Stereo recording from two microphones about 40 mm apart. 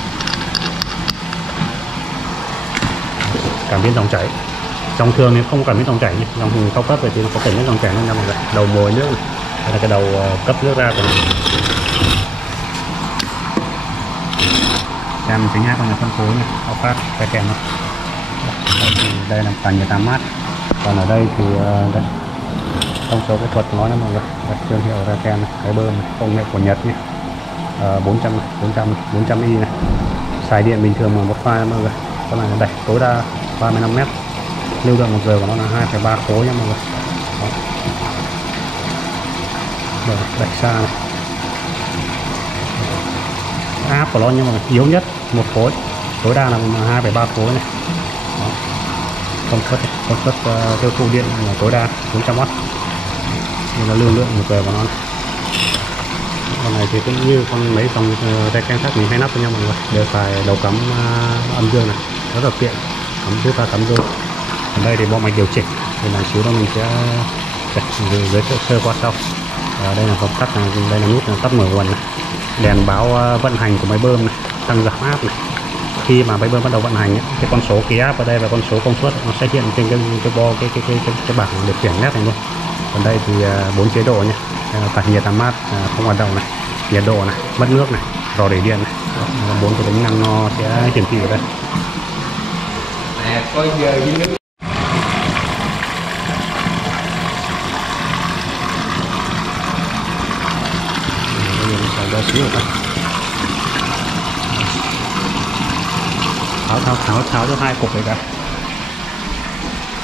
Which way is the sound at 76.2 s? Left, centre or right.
Centre.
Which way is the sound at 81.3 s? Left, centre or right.
Centre.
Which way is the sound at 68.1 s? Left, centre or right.
Centre.